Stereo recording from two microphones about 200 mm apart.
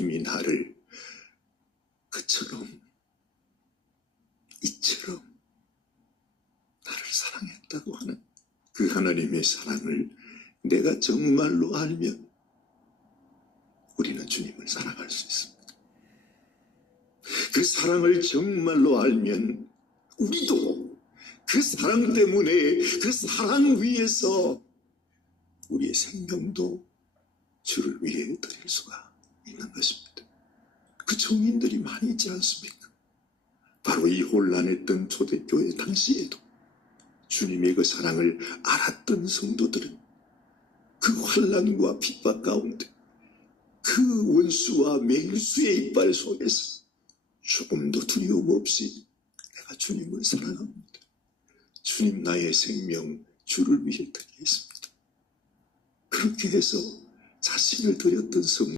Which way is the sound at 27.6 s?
20° left (ahead or behind).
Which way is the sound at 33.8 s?
20° left (ahead or behind).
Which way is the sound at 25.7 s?
20° left (ahead or behind).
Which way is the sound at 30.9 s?
25° left (ahead or behind).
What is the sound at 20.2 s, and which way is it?
Speech, 20° left (ahead or behind).